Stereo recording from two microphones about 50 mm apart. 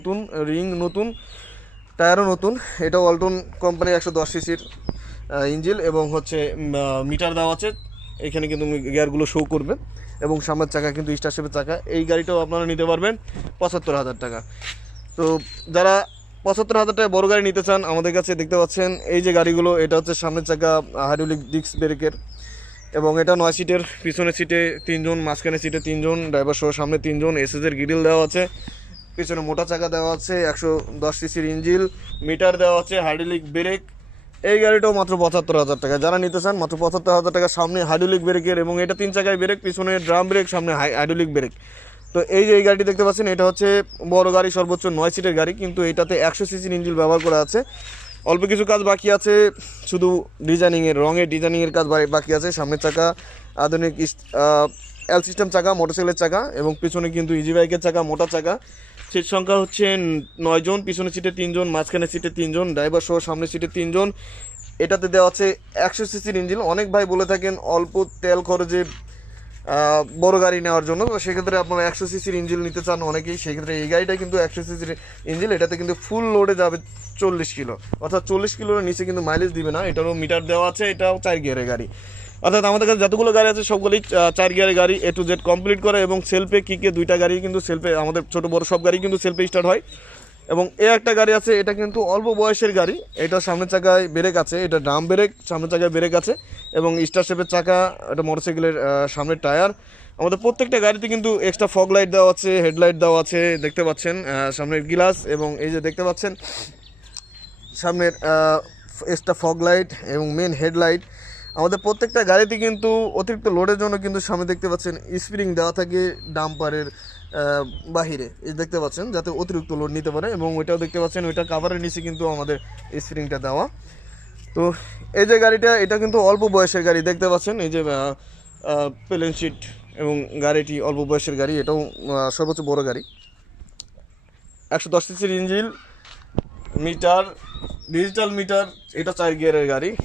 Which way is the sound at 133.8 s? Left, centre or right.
Left.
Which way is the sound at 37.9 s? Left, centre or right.
Left.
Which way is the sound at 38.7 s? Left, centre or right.
Left.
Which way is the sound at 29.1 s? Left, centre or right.
Left.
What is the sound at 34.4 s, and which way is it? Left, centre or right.
Speech, left.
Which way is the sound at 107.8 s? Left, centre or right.
Left.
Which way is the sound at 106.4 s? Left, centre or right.
Left.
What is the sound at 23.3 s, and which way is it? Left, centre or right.
Speech, left.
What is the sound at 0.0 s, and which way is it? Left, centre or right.
A man's voice, left.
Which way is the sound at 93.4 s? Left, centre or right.
Left.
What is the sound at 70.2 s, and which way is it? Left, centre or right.
Speech, left.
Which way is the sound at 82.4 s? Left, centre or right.
Left.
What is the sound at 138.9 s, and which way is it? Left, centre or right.
Speech, left.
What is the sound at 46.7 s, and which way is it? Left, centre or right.
A man's voice, left.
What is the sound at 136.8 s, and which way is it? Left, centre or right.
Speech, left.